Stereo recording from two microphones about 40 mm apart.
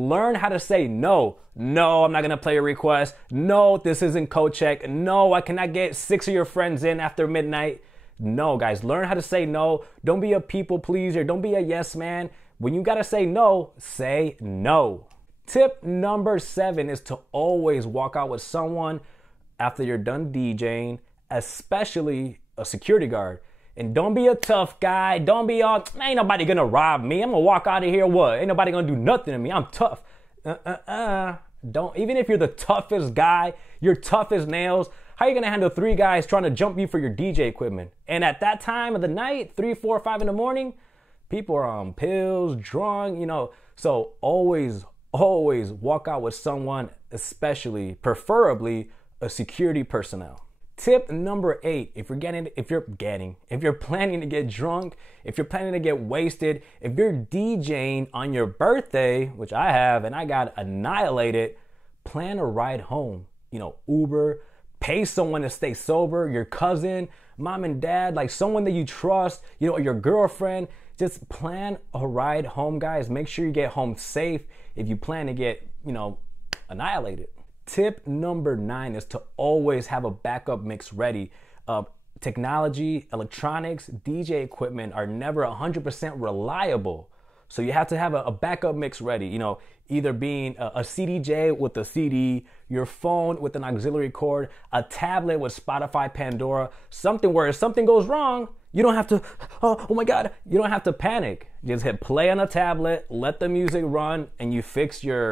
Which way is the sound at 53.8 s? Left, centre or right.
Centre.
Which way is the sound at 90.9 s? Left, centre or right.
Centre.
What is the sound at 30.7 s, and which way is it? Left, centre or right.
Speech, left.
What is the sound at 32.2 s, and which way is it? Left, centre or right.
Speech, left.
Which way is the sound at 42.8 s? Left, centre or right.
Centre.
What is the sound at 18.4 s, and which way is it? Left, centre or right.
Speech, centre.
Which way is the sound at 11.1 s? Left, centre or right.
Centre.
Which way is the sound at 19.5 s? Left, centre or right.
Centre.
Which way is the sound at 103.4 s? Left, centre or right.
Centre.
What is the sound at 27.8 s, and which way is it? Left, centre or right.
A man's voice, centre.